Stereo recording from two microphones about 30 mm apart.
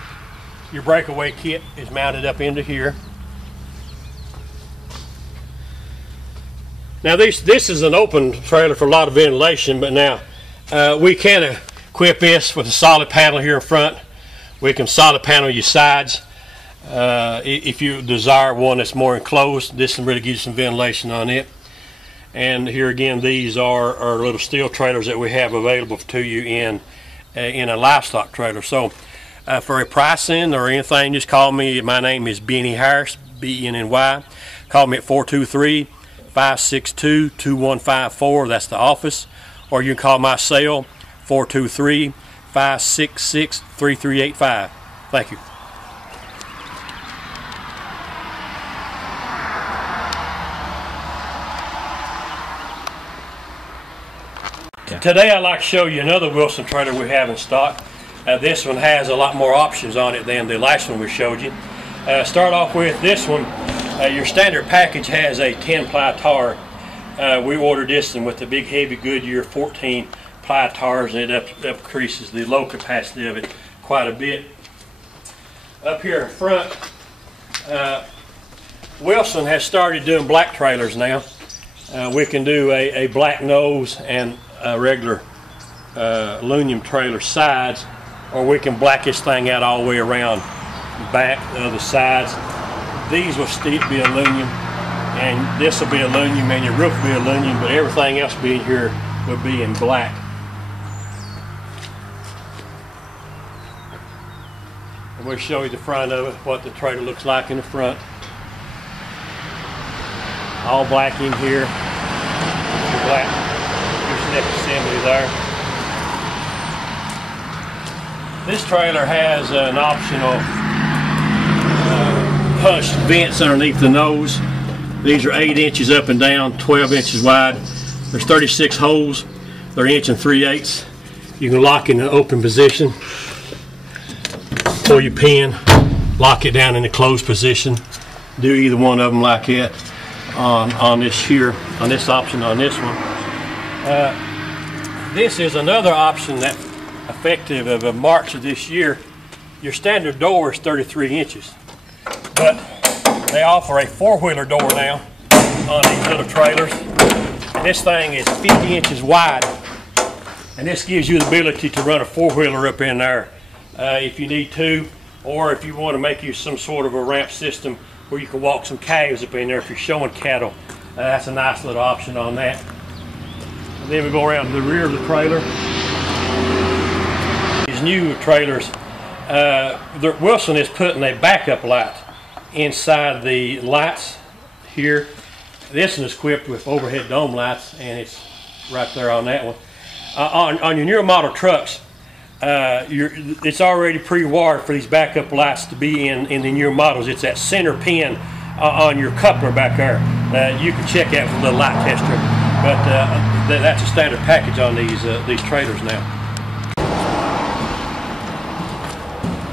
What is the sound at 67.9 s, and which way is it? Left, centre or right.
Speech, right.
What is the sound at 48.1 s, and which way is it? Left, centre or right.
Vehicle, centre.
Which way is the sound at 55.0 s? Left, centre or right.
Right.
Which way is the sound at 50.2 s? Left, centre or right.
Centre.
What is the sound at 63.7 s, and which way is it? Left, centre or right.
Speech, centre.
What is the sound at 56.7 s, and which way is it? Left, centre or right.
Speech, centre.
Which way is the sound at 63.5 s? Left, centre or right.
Centre.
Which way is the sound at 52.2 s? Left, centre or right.
Centre.